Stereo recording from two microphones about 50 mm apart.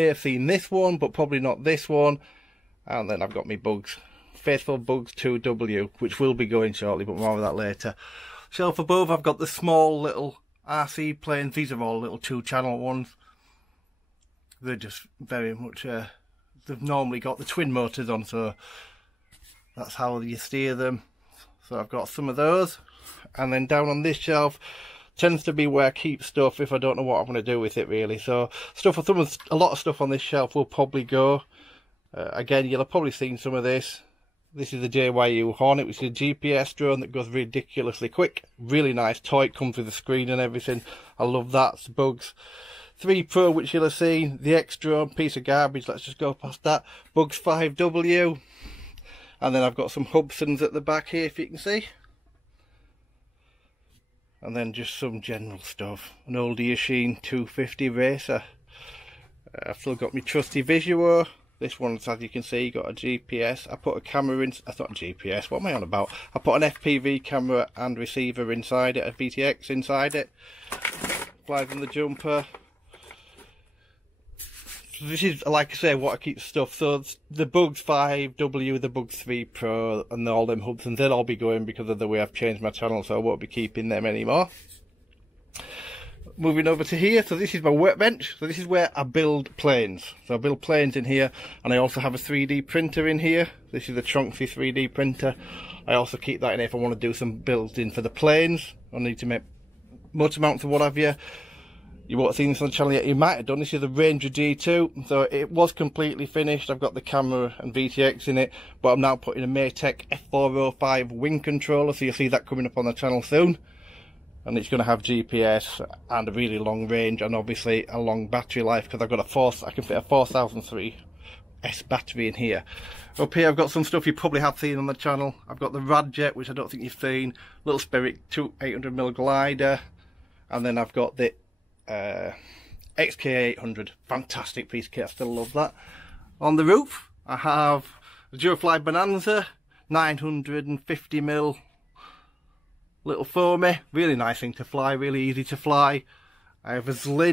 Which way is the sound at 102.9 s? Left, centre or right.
Right.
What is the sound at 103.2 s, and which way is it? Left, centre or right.
Speech, centre.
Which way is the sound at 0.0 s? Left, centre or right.
Centre.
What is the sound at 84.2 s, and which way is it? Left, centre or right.
Speech, centre.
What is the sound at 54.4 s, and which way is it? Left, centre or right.
Speech, centre.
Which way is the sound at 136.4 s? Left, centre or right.
Centre.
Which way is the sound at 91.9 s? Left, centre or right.
Centre.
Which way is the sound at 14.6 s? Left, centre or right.
Centre.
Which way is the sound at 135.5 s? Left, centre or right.
Right.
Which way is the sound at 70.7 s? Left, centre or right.
Left.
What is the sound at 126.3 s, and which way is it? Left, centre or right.
Speech, centre.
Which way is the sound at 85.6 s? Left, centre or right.
Centre.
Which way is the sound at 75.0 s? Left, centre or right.
Centre.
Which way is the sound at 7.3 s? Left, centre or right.
Centre.